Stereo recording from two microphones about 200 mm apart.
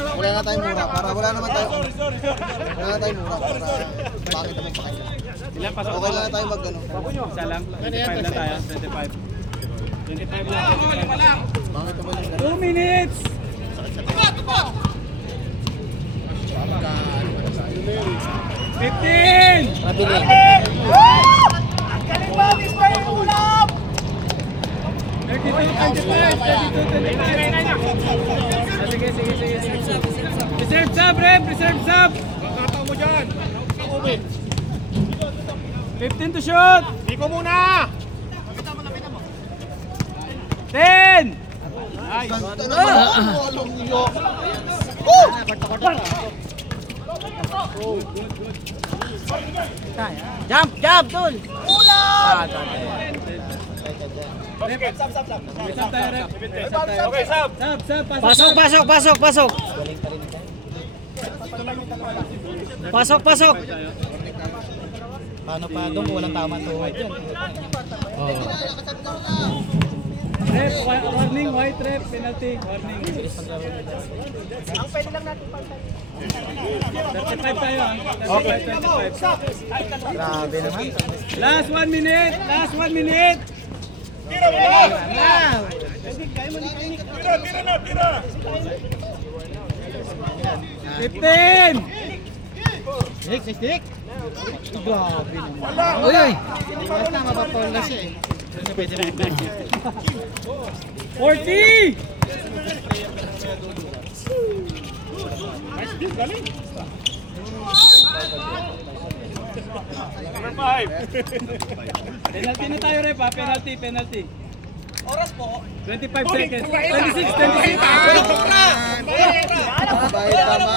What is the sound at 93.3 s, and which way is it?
Speech, 50° left (ahead or behind).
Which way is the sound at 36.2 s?
5° left (ahead or behind).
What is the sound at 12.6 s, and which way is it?
Speech, 45° right (ahead or behind).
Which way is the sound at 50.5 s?
10° right (ahead or behind).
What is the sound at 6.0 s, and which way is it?
A man's voice, 20° left (ahead or behind).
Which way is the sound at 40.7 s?
5° left (ahead or behind).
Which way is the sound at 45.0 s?
20° left (ahead or behind).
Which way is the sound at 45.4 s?
45° left (ahead or behind).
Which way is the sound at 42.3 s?
20° left (ahead or behind).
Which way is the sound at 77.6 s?
55° right (ahead or behind).